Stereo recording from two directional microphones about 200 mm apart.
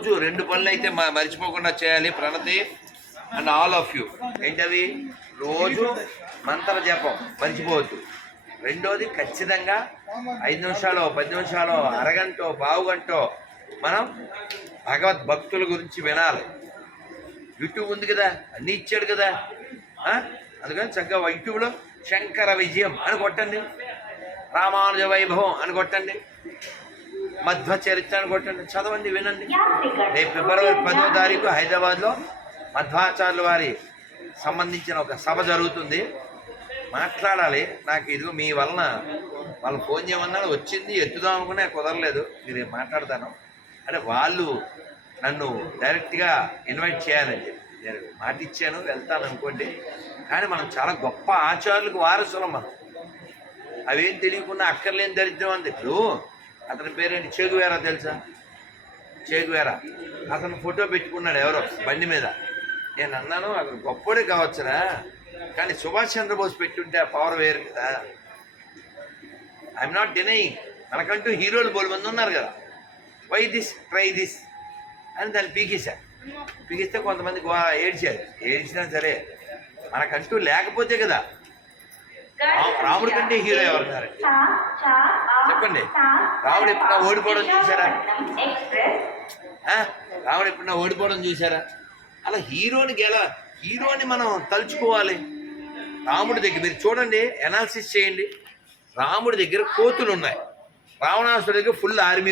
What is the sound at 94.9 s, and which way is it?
A man's voice, centre (ahead or behind).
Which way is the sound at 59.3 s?
10° left (ahead or behind).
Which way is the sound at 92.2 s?
30° left (ahead or behind).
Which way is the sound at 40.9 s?
20° right (ahead or behind).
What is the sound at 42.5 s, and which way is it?
A man's voice, 15° left (ahead or behind).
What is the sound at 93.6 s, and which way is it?
A man's voice, 30° left (ahead or behind).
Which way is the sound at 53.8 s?
10° left (ahead or behind).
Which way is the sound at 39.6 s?
20° right (ahead or behind).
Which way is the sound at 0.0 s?
10° left (ahead or behind).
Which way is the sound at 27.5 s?
Centre (ahead or behind).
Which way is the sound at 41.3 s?
Centre (ahead or behind).